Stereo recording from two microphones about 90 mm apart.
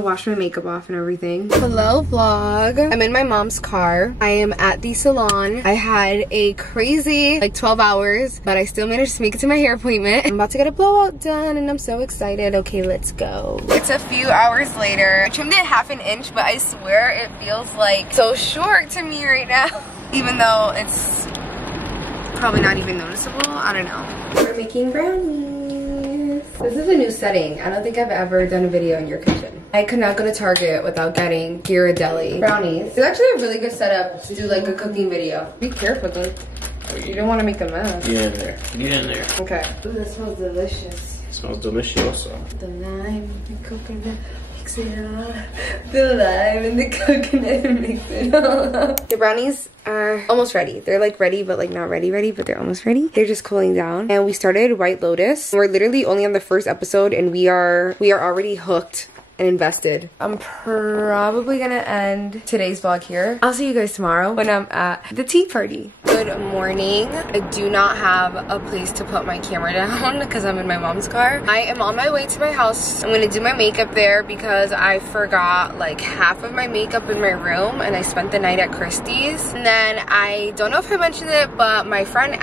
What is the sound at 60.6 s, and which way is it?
Speech, centre (ahead or behind).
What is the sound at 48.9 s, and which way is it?
Speech, 5° left (ahead or behind).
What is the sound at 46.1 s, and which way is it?
A woman's voice, 20° right (ahead or behind).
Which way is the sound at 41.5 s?
20° left (ahead or behind).